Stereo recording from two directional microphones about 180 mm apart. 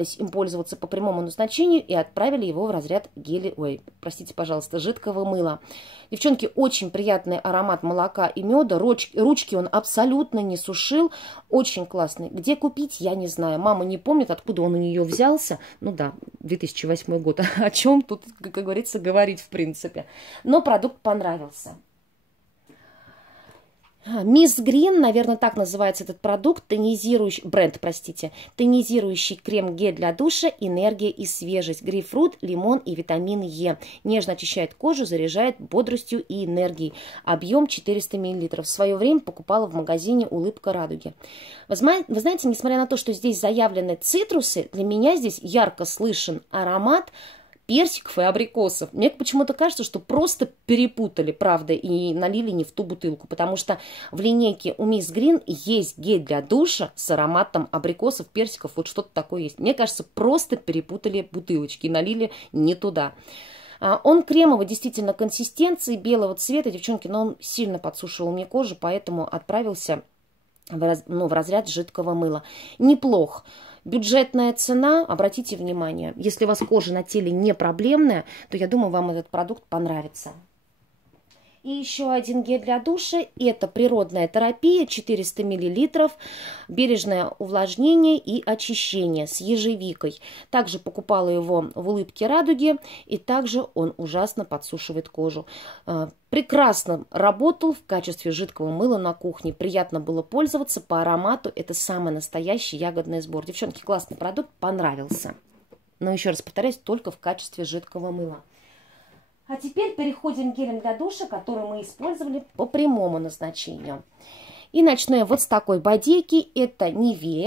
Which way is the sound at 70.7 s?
30° right (ahead or behind).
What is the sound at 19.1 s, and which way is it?
Speech, 50° right (ahead or behind).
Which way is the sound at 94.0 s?
30° right (ahead or behind).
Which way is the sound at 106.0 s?
50° right (ahead or behind).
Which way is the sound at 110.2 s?
30° right (ahead or behind).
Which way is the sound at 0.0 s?
25° right (ahead or behind).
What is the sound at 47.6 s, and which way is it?
Speech, 30° right (ahead or behind).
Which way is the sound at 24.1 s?
30° right (ahead or behind).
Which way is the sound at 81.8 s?
30° right (ahead or behind).